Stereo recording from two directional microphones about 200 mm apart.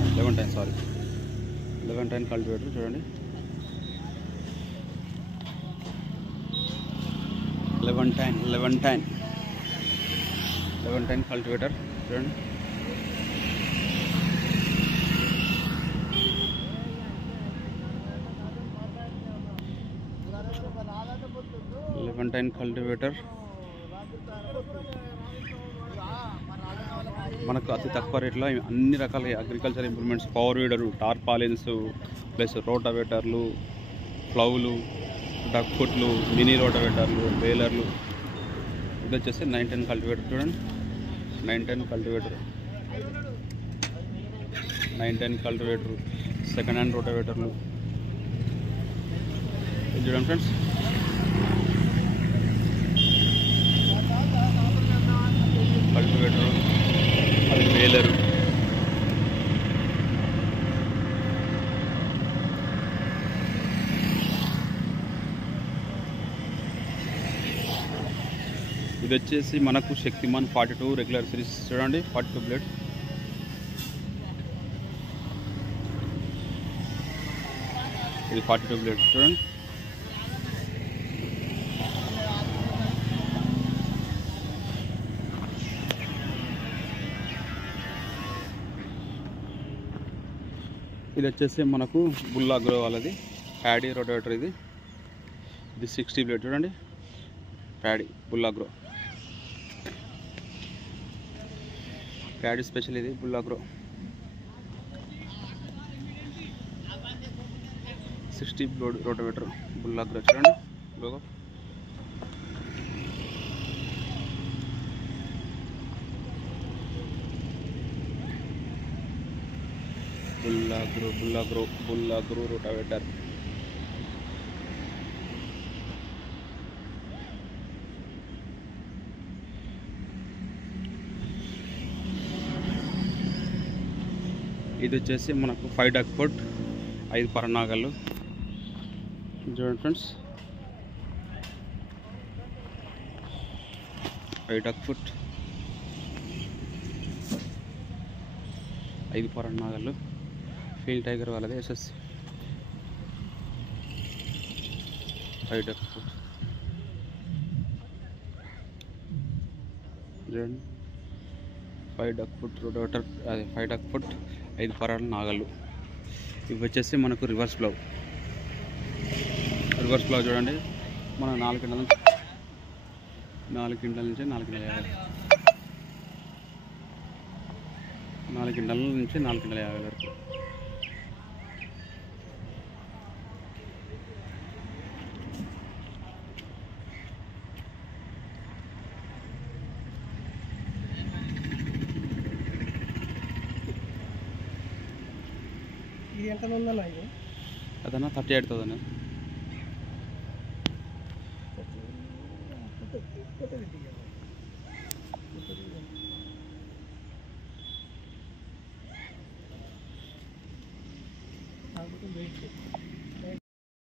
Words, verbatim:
Eleven ten sorry eleven ten cultivator చూడండి, eleven ten eleven ten eleven ten cultivator చూడండి. Eleven ten cultivator మనకు అతి తక్కువ రేట్లో అన్ని రకాల agriculture improvements, power weeder, tarpaulins, plus రోటావేటర్లు, ప్లౌలు, duck ఫుట్లు, mini రోటావేటర్లు, బేలర్లు. ఇది వచ్చేసి నైన్ టెన్ కల్టివేటర్ చూడండి, nine ten cultivator nine ten cultivator second hand రోటావేటర్లు చూడండి ఫ్రెండ్స్. కల్టివేటర్, అది బేలరు, ఇది వచ్చేసి మనకు Shaktimaan forty two regular series చూడండి, ఫార్టీ టూ బ్లేడ్. ఇది ఫార్టీ టూ బ్లేడ్ చూడండి. ఇది వచ్చేసి మనకు బుల్ అగ్రో వాళ్ళది ప్యాడీ రోటావేటర్. ఇది ఇది సిక్స్టీ బ్లేడ్ చూడండి, paddy bull agro, paddy special ఇది bull agro sixty blade rotavator bull agro చూడండి లోగో. బుల్లాగ్రో బుల్లాగ్రో బుల్లాగ్రో రోటావేటర్. ఇది వచ్చేసి మనకు ఫైవ్ డక్ ఫుట్ ఐదు పరనాగలు చూడండి ఫ్రెండ్స్, ఫైవ్ డక్ ఫుట్ ఐదు పరనాగలు ఫీల్డ్ టైగర్ వాళ్ళది ఎస్ఎస్సి ఫైవ్ డక్ ఫుట్ చూడండి, ఫైవ్ డక్ ఫుట్ రోటావేటర్, అది ఫైవ్ డక్ ఫుట్ ఐదు పరాల నాగళ్ళు. ఇవి వచ్చేసి మనకు రివర్స్ బ్లౌ, రివర్స్ బ్లౌ చూడండి. మన నాలుగు గంటల నుంచి నాలుగు గంటల నుంచి నాలుగు గంటల యాభై నాలుగు గంటల నుంచి నాలుగు గంటల యాభై వరకు. అదన్నా థర్టీ ఎయిట్ థౌసండ్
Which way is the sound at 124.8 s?
50° left (ahead or behind).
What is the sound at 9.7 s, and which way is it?
Vehicle, 55° left (ahead or behind).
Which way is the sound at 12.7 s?
50° left (ahead or behind).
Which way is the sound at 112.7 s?
55° left (ahead or behind).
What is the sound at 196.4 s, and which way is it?
Speech, 35° left (ahead or behind).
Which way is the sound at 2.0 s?
Centre (ahead or behind).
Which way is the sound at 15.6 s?
20° left (ahead or behind).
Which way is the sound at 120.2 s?
55° left (ahead or behind).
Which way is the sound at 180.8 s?
45° left (ahead or behind).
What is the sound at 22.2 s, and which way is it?
Speech, centre (ahead or behind).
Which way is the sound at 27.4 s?
5° right (ahead or behind).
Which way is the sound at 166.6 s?
10° left (ahead or behind).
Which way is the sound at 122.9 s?
Centre (ahead or behind).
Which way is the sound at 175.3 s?
45° right (ahead or behind).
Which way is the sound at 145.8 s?
40° left (ahead or behind).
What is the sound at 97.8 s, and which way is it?
Speech, 5° left (ahead or behind).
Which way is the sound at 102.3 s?
Centre (ahead or behind).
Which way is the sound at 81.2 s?
45° left (ahead or behind).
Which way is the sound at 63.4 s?
55° left (ahead or behind).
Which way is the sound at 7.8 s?
5° left (ahead or behind).